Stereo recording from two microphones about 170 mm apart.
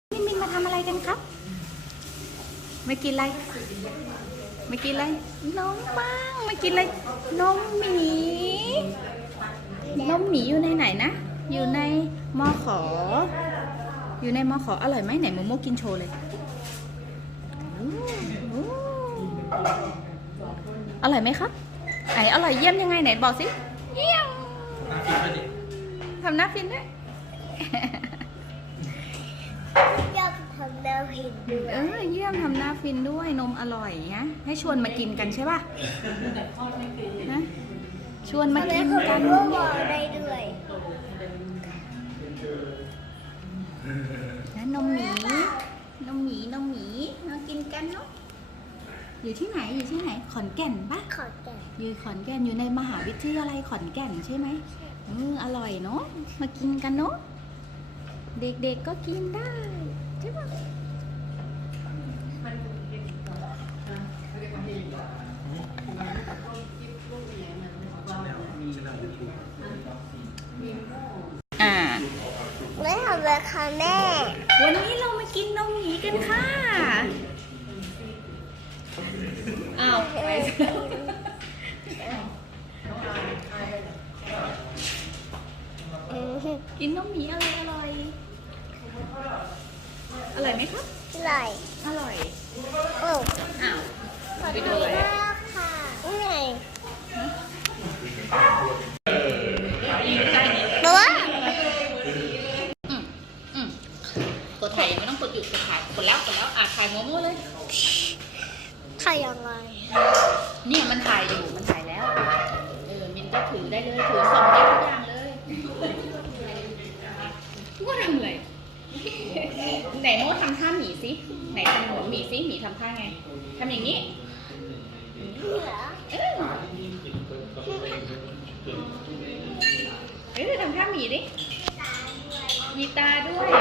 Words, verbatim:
พี่มินมาทำอะไรกันครับไม่กินอะไรไม่กินอะไรน้องบ้างไม่กินอะไรน้องหมีน้องหมีอยู่ในไหนนะอยู่ในมอขออยู่ในมอขออร่อยไหมไหนโมโมกินโชว์เลยอร่อยไหมครับไหนอร่อยเยี่ยมยังไงไหนบอกสิเยี่ยมทำหน้าฟินด้วยเยี่ยมทำหน้าฟินด้วยเออเยี่ยมทำหน้าฟินด้วยนมอร่อยนะให้ชวนมากินกันใช่ป่ะนะชวนมากินกันได้ด้วยนะนมหมีนมหมีนมหมีมากินกันเนาะอยู่ที่ไหนอยู่ที่ไหนขอนแก่นปะขอนแก่นอยู่ขอนแก่นอยู่ในมหาวิทยาลัยขอนแก่นใช่ไหมอืออร่อยเนาะมากินกันเนาะเด็กๆก็กินได้ใช่ปะอ่าไม่ทำเลยค่ะแม่วันนี้เรามากินนมหมีกันค่ะอ้าวกินนมหมีอร่อยอร่อยอร่อยไหมครับอร่อยอร่อยโอ้อ้าวไปดูเลยค่ะไงบัวอืมอืมกดถ่ายไม่ต้องกดหยุดกดถ่ายกดแล้วกดแล้วอ่ะถ่ายโมโม่เลยถ่ายยังไงเนี่ยมันถ่ายอยู่มันถ่ายแล้วเออมินก็ถือได้เลยถือส่งได้ทุกอย่างเลยว่าทำอะไรไหนโมทำท่าหมีสิไหนทำหมูหมีสิหมีทำท่าไงทำอย่างนี้เออเออทำท่าหมีดิมีตาด้วย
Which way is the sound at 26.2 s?
10° left (ahead or behind).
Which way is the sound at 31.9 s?
10° left (ahead or behind).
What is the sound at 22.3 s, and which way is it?
A woman's voice, 15° left (ahead or behind).